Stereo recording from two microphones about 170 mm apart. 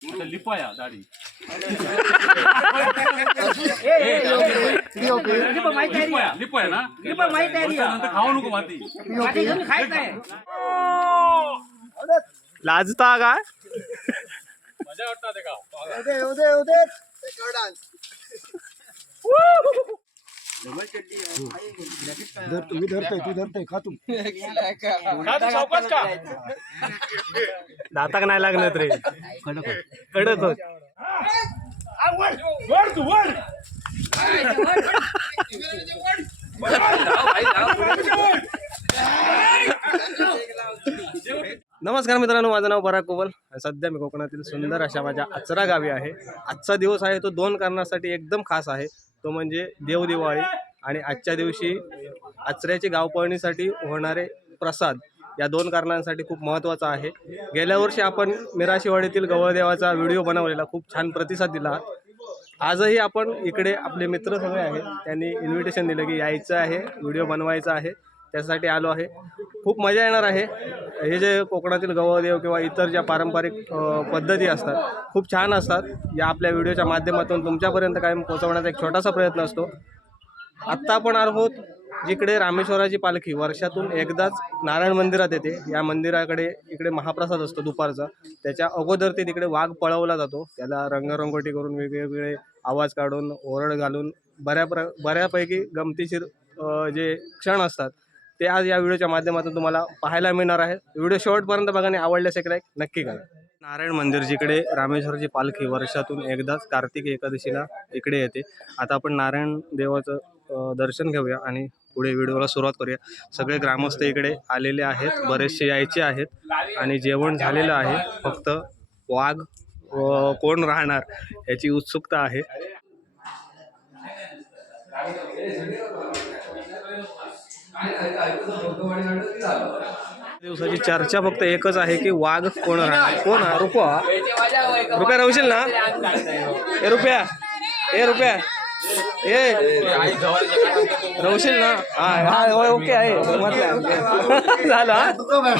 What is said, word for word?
એટલે લીપાયા દાઢી લીપાયા ના લીપા માઈતારી ખાવાનું કો વાતી વાતી જમી ખાઈતા लाजता का मजा वाटता देखा उदे उदे उदे डांस डबल चड्डी इधर तू इधर तू इधर तू खा तू खा तू चौकस का दाता का नाही लागणार रे कडक कडक होत आ वर वर तू वर नमस्कार मित्रांनो, माझं नाव पराग कोवल. सध्या मी कोकणातील सुंदर अशा माझ्या आचरा गावी आहे. आजचा दिवस आहे तो दोन कारणासाठी एकदम खास आहे. तो म्हणजे देवदिवाळी आणि आजच्या दिवशी आचऱ्याची गावपळणीसाठी होणारे प्रसाद या दोन कारणांसाठी खूप महत्त्वाचा आहे. गेल्या वर्षी आपण मिराशीवाडीतील गवळदेवाचा व्हिडिओ बनवलेला, खूप छान प्रतिसाद दिला. आजही आपण इकडे आपले मित्र सगळे आहेत, त्यांनी इन्व्हिटेशन दिलं की यायचं आहे, व्हिडिओ बनवायचा आहे, त्यासाठी आलो आहे. खूप मजा येणार आहे. हे जे कोकणातील गवळदेव किंवा इतर ज्या पारंपरिक पद्धती असतात खूप छान असतात. या आपल्या व्हिडिओच्या माध्यमातून तुमच्यापर्यंत कायम पोहोचवण्याचा एक छोटासा प्रयत्न असतो. आत्ता आपण आहोत जिकडे रामेश्वराची पालखी वर्षातून एकदाच नारायण मंदिरात येते. या मंदिराकडे इकडे महाप्रसाद असतो दुपारचा. त्याच्या अगोदर ते तिकडे वाघ पळवला जातो. त्याला रंगरंगोटी करून वेगवेगळे आवाज काढून ओरड घालून बऱ्या प्र बऱ्यापैकी गमतीशीर जे क्षण असतात ते आज या व्हिडिओच्या माध्यमातून तुम्हाला पाहायला मिळणार आहे. व्हिडिओ शेवटपर्यंत बघा आणि आवडल्यास एक लाईक नक्की करा. नारायण मंदिर जिकडे रामेश्वराची पालखी वर्षातून एकदाच कार्तिक एकादशीला इकडे येते. आता आपण नारायण देवाचं दर्शन घेऊया आणि पुढे व्हिडिओला सुरुवात करूया. सगळे ग्रामस्थ इकडे आलेले आहेत, बरेचसे यायचे आहेत आणि जेवण झालेलं आहे. फक्त वाघ व कोण राहणार याची उत्सुकता आहे. दिवसाची चर्चा फक्त एकच आहे की वाघ कोण राहणार. कोण रुपया रुपया राहशील ना. ए रुपया ए रुपया ए राहशील ना. हा हा ओके आहे झालं.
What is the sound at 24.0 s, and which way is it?
A man's voice, 75° right (ahead or behind).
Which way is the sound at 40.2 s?
75° left (ahead or behind).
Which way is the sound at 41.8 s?
Centre (ahead or behind).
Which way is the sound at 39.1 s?
45° left (ahead or behind).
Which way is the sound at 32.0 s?
60° right (ahead or behind).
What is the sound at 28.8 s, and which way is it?
A man's voice, 75° right (ahead or behind).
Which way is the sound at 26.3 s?
80° right.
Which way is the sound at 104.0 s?
Centre (ahead or behind).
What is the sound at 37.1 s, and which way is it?
Speech, centre (ahead or behind).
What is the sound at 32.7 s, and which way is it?
Speech, 30° right (ahead or behind).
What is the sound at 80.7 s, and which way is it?
Speech, 5° left (ahead or behind).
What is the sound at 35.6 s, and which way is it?
Speech, 85° right.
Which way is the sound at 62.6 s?
5° left (ahead or behind).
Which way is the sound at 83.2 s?
5° left (ahead or behind).